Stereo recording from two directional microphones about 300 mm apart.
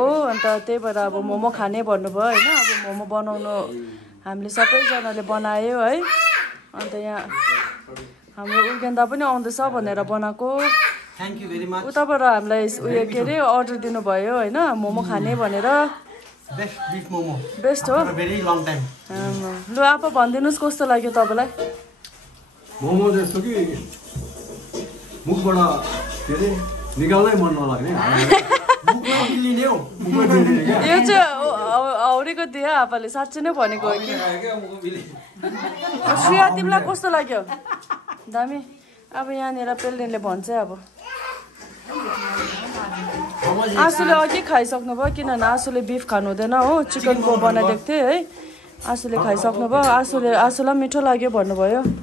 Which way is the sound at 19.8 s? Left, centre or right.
Centre.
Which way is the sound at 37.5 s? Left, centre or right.
Left.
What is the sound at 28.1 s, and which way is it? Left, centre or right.
Snicker, centre.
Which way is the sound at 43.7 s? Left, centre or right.
Centre.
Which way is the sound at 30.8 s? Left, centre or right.
Centre.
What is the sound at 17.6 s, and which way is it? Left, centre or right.
A woman's voice, centre.